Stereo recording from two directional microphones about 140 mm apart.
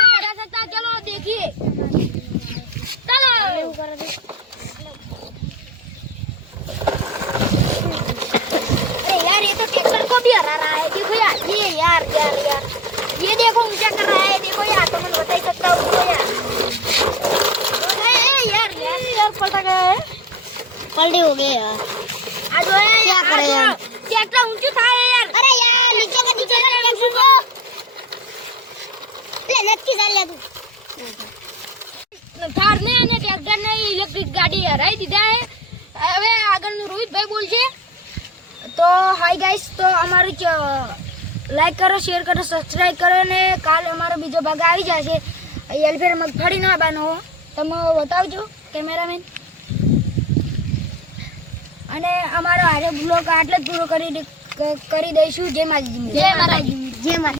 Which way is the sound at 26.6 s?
40° left (ahead or behind).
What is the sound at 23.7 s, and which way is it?
Speech, centre (ahead or behind).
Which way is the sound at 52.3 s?
35° right (ahead or behind).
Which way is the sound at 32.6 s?
35° right (ahead or behind).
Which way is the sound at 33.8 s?
40° right (ahead or behind).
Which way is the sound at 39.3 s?
25° right (ahead or behind).